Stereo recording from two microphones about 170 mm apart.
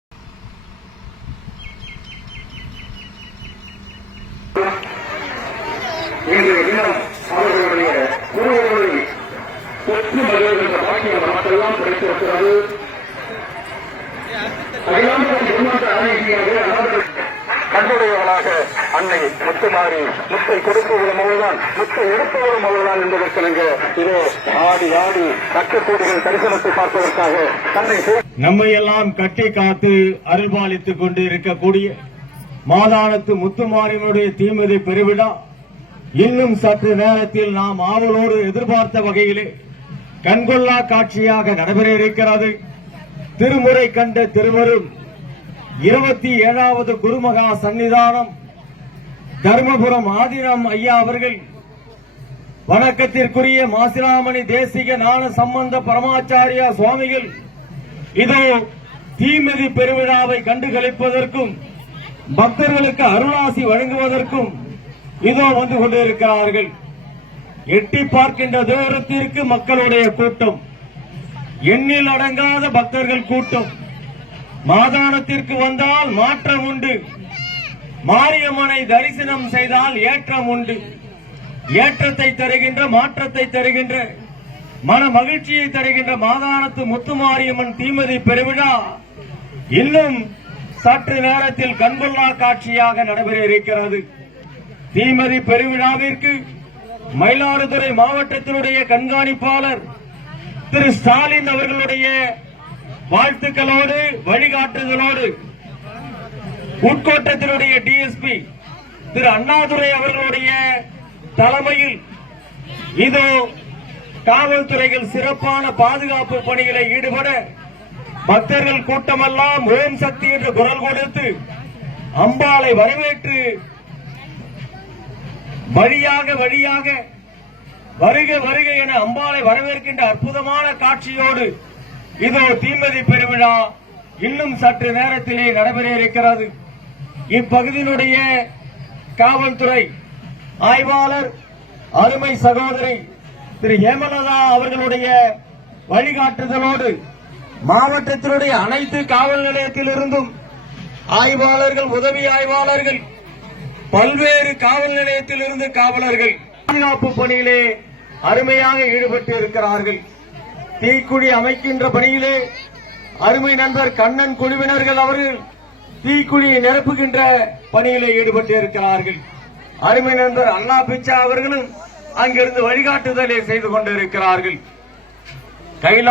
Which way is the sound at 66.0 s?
40° left (ahead or behind).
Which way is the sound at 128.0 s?
45° left (ahead or behind).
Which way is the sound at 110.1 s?
45° left (ahead or behind).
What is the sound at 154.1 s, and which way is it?
A man's voice, 75° right (ahead or behind).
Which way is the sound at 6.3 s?
10° left (ahead or behind).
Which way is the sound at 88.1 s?
45° left (ahead or behind).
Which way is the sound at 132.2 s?
45° left (ahead or behind).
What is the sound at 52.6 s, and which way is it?
A man's voice, 45° left (ahead or behind).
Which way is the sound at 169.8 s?
25° left (ahead or behind).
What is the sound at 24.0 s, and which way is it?
Speech, 40° left (ahead or behind).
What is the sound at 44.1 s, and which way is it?
A man's voice, 50° left (ahead or behind).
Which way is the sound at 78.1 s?
45° left (ahead or behind).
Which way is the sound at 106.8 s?
45° left (ahead or behind).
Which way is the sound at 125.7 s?
45° left (ahead or behind).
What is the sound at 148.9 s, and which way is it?
A man's voice, 10° right (ahead or behind).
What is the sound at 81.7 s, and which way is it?
A man's voice, 45° left (ahead or behind).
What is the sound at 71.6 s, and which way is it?
A man's voice, 40° left (ahead or behind).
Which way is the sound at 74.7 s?
45° left (ahead or behind).